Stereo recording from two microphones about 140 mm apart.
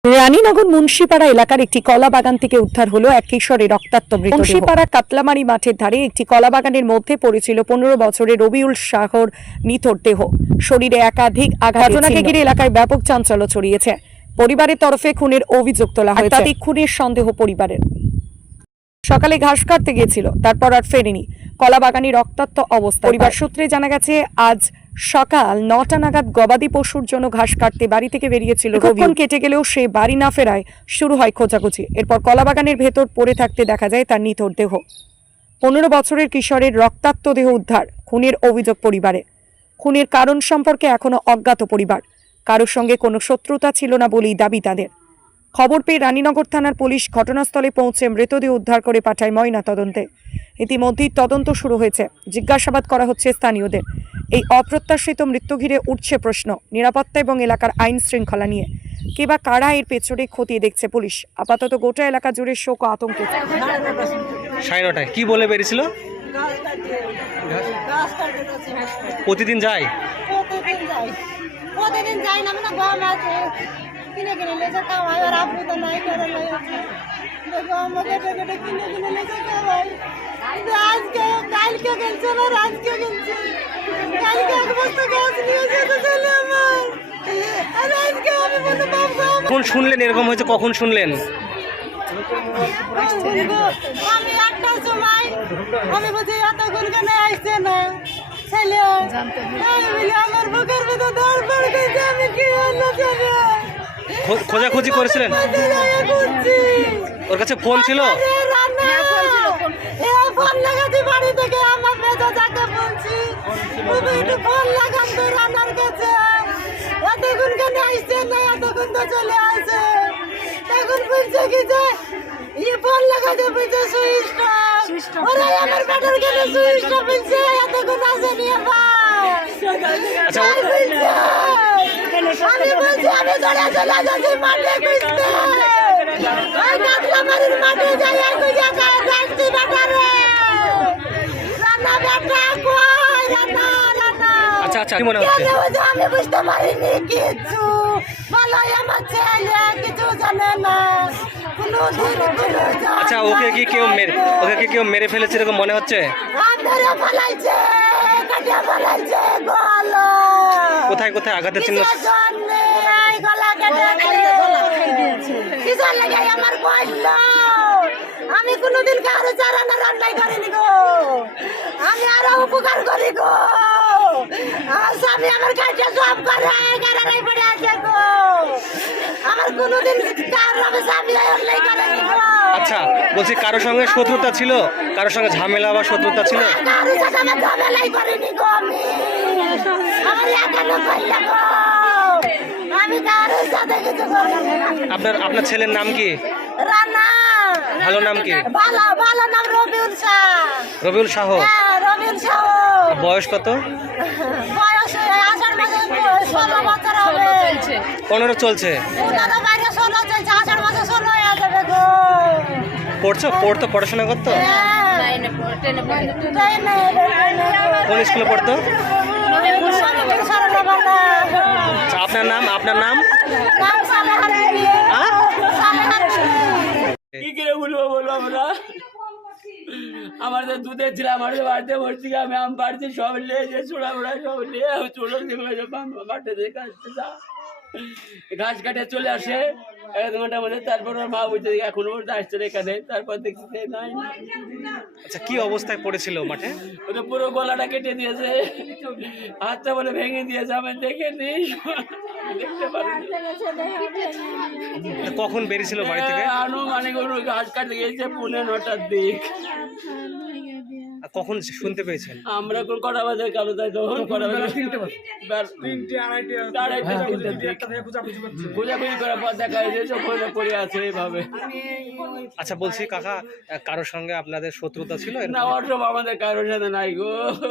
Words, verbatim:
রানীনগর মুন্সিপাড়া এলাকার একটি কলা বাগান থেকে উদ্ধার হলো এক কিশোরের রক্তাক্ত মৃতদেহ। মুন্সিপাড়া কাতলামারি মাঠের ধারে একটি কলা বাগানের মধ্যে পড়েছিল পনেরো বছরের রবিউল শাহর নিথর দেহ। শরীরে একাধিক আঘাত। ঘটনাকে ঘিরে এলাকায় ব্যাপক চাঞ্চল্য ছড়িয়েছে। পরিবারের তরফে খুনের অভিযোগ তোলা হয়েছে। তাতে খুনের সন্দেহ পরিবারের। সকালে ঘাস কাটতে গিয়েছিল, তারপর আর ফেরেনি। কলা বাগানে রক্তাক্ত অবস্থা। পরিবার সূত্রে জানা গেছে আজ সকাল নটা নাগাদ গবাদি পশুর জন্য ঘাস কাটতে বাড়ি থেকে বেরিয়েছিল। রবিউল কেটে গেলেও সে বাড়ি না ফেরায় শুরু হয় খোঁজাখুঁজি। এরপর কলা বাগানের ভেতর পড়ে থাকতে দেখা যায় তার নিথর দেহ। পনেরো বছরের কিশোরের রক্তাক্ত দেহ উদ্ধার। খুনের অভিযোগ পরিবারে। খুনের কারণ সম্পর্কে এখনো অজ্ঞাত পরিবার। কারোর সঙ্গে কোনো শত্রুতা ছিল না বলেই দাবি তাদের। খবর পেয়ে রানীনগর থানার পুলিশ ঘটনাস্থলে পৌঁছে মৃতদেহ উদ্ধার করে পাঠায় ময়না তদন্তে। ইতিমধ্যেই তদন্ত শুরু হয়েছে। জিজ্ঞাসাবাদ করা হচ্ছে স্থানীয়দের। এই অপ্রত্যাশিত মৃত্যু ঘিরে উঠছে প্রশ্ন নিরাপত্তা এবং এলাকার আইন শৃঙ্খলা নিয়ে। কে বা কারা এর পেছনে খতিয়ে দেখছে পুলিশ। আপাতত গোটা এলাকা জুড়ে শোক ও আতঙ্কে। সাড়ে নটায় কি বলে বেরিয়েছিল? প্রতিদিন যায় প্রতিদিন যায় না, মানে গম আছে কিনে কিনে লেছে খাওয়াই, আর আপু তো নাই করে লেছে গম কেটে কেটে কিনে কিনে লেছে খাওয়াই। আজকে কালকে গেছে না, আজকে গেছে কালকে এক বস্তা গাছ নিয়ে যেতে চলে আমার। আর আজকে আমি বলতে বাবা কোন শুনলেন এরকম হয়েছে? কখন শুনলেন? আমি আটটার সময় আমি বলছি এতক্ষণ কেন আসছে না ছেলে। আমার বুকের ভিতর দৌড় পড়ে গেছে। আমি কি হলো জানি। খোঁজাখুঁজি করেছিলেন? ওর কাছে ফোন ছিল? ফোন লাগাচ্ছি বাড়ি থেকে। আমার মেজো যাকে বলছি একটু ফোন লাগান তো রান্নার কাছে। এতক্ষণ কেন আসছে না? এতক্ষণ তো চলে আসে। এখন বলছে কি যে ये फोन लगा दे पीछे सुइच ऑफ। अरे আমার ব্যাটার কেন সুইচ অফ হইছে? এত কোন আছে নিয়ে ভাই। আচ্ছা আমি বলছি আমি দৌড়ে চলে যাচ্ছি মাঠে কইতে। আর কাতলামারির মাঠে যাই আর কই জায়গা যাচ্ছি ব্যাটারে। রান্না ব্যাটা কই রান্না রান্না। আচ্ছা আচ্ছা কি মনে হচ্ছে? আমি বুঝতে পারিনি কিছু। ভালোই আমার ছেলে কিছু জানে না। আচ্ছা ওকে কি কেউ মেরে ওকে কি কেউ মেরে ফেলেছে এরকম মনে হচ্ছে? কোথায় কোথায় আঘাতের চিহ্ন? আমি কোনোদিন কারো চারানা রান্নাই করিনি গো। আমি আরো উপকার করি গো। আমি আমার কাজটা সব করে গাড়ারাই পড়ে আছে গো। আমার কোনোদিন কার আমি স্বামী অনলাই করিনি গো। আচ্ছা বলছি কারোর সঙ্গে শত্রুতা ছিল? কারোর সঙ্গে ঝামেলা বা শত্রুতা ছিল? কারোর সাথে আমি ঝামেলাই করিনি গো। আমি আমার একানো কইলা গো। আমি কারোর সাথে কিছু করিনি। আপনার আপনার ছেলের নাম কি? রানা। ভালো নাম কি? ভালো ভালো নাম রবিউল শাহ। রবিউল শাহ? হ্যাঁ রবিউল শাহ। বয়স কত? বয়স আষাঢ় মাসে ষোলো বছর হবে। পনেরো চলছে? পনেরো বাইরে ষোলো চলছে। আষাঢ় মাসে ষোলো হয়ে যাবে গো। পড়ছো? পড়তো? পড়াশোনা করতো? কোন স্কুলে পড়তো? আপনার নাম? আপনার নাম? কি করে বলবো বলো আমরা? আমাদের দুধের ছিল, আমাদের বাড়িতে ভর্তি আমি আম পাড়ছি সব নিয়ে ছোড়া মোড়া সব নিয়ে ছোটো মাঠে দেখে ঘাস কাটে চলে আসে এক ঘন্টার মধ্যে। তারপর ওর মা বুঝতে এখন ওর আসছে এখানে। তারপর দেখছি নাই। আচ্ছা কি অবস্থায় পড়েছিল মাঠে? ওটা পুরো গলাটা কেটে দিয়েছে, হাতটা বলে ভেঙে দিয়েছে। আমি দেখে নেই, দেখতে পারিনি। কখন বেরিয়েছিল বাড়ি থেকে? আনুমানিক ঘাস কাটতে গিয়েছে পৌনে নটার দিক। কখন শুনতে পেয়েছেন? আমরা কোন কটা বাজে কালো তাই তখন কটা বাজে তিনটে আড়াইটে আড়াইটে খোঁজাখুঁজি করার পর দেখা যাচ্ছে ওখানে পড়ে আছে এইভাবে। আচ্ছা বলছি কাকা কারোর সঙ্গে আপনাদের শত্রুতা ছিল না? অসব আমাদের কারোর সাথে নাই গো।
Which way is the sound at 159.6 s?
10° right (ahead or behind).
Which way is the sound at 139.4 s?
5° right (ahead or behind).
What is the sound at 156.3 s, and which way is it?
Speech, 10° right (ahead or behind).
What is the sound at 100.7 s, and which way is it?
Speech, 35° right (ahead or behind).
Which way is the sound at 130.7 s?
35° right (ahead or behind).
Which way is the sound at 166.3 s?
35° right (ahead or behind).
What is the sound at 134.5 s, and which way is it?
Speech, 30° right (ahead or behind).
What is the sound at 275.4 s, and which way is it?
A man's voice, 10° right (ahead or behind).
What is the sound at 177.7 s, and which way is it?
Speech, 10° right (ahead or behind).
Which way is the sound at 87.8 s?
10° right (ahead or behind).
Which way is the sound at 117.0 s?
10° right (ahead or behind).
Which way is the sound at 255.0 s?
Centre (ahead or behind).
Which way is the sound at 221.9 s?
Centre (ahead or behind).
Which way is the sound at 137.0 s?
5° right (ahead or behind).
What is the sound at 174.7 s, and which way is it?
Speech, 10° right (ahead or behind).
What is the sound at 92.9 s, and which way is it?
Speech, 35° right (ahead or behind).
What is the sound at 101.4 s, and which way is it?
Speech, 10° right (ahead or behind).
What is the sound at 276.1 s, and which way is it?
A man's voice, 45° right (ahead or behind).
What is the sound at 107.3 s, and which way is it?
A man's voice, centre (ahead or behind).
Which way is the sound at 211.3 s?
35° right (ahead or behind).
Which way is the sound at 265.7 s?
35° left (ahead or behind).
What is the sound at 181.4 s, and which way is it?
Speech, 35° right (ahead or behind).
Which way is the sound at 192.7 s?
10° right (ahead or behind).